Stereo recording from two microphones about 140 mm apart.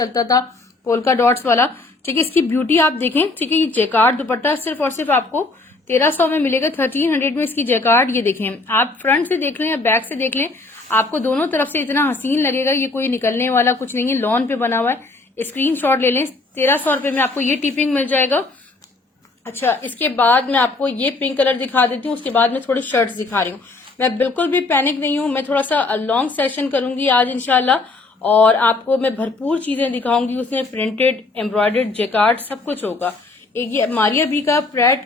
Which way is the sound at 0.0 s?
25° left (ahead or behind).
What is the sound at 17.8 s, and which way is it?
A woman's voice, 10° left (ahead or behind).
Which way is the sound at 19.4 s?
15° left (ahead or behind).